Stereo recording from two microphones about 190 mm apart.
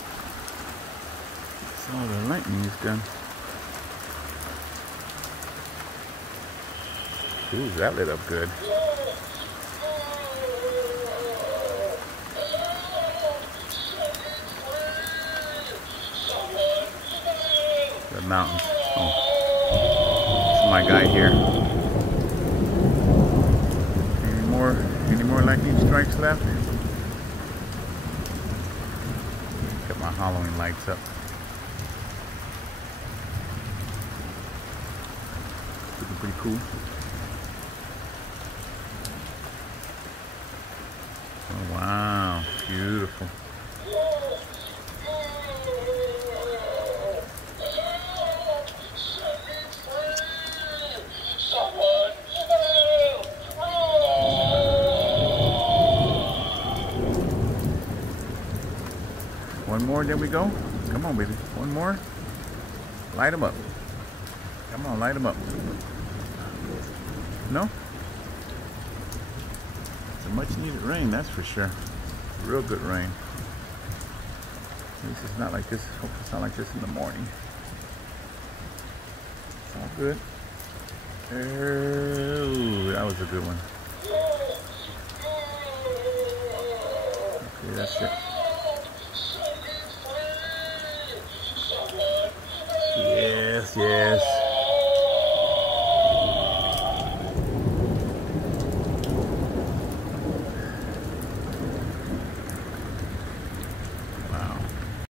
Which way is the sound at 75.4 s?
15° right (ahead or behind).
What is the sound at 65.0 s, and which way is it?
Speech, 10° right (ahead or behind).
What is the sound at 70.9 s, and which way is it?
Speech, 25° right (ahead or behind).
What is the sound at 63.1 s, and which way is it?
Speech, 10° right (ahead or behind).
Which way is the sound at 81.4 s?
15° right (ahead or behind).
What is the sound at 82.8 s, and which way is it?
Speech, 10° right (ahead or behind).